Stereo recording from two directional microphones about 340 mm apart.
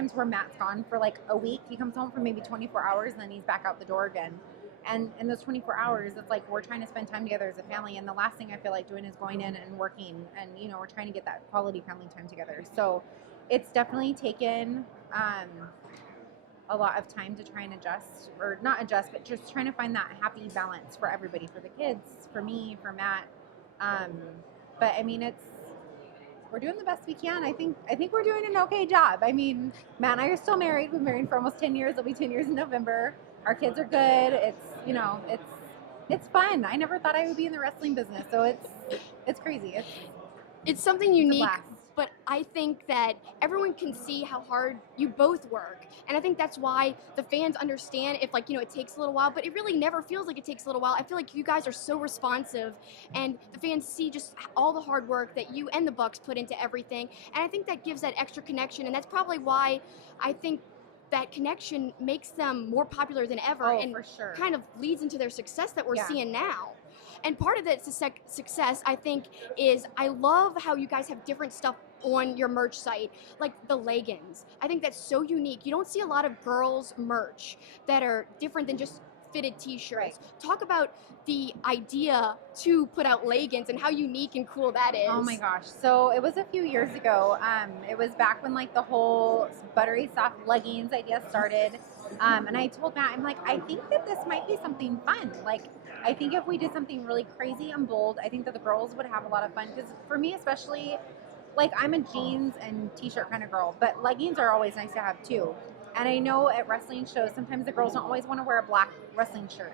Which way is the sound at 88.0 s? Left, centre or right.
Right.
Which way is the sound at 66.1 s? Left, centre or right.
Left.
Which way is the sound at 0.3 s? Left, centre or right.
Right.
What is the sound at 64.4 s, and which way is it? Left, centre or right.
A woman's voice, left.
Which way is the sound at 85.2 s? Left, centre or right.
Right.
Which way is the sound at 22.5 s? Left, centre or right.
Right.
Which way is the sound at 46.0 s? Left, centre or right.
Left.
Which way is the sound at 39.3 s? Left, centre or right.
Right.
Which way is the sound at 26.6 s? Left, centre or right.
Right.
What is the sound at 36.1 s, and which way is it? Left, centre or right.
A woman's voice, right.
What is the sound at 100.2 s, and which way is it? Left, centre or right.
A woman's voice, right.